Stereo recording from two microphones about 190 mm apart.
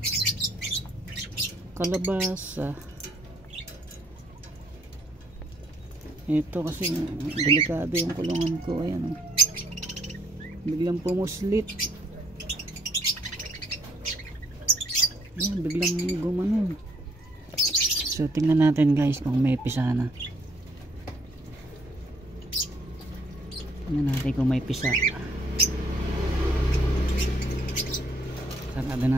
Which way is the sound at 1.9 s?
10° right (ahead or behind).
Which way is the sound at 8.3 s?
30° right (ahead or behind).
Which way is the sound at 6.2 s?
10° right (ahead or behind).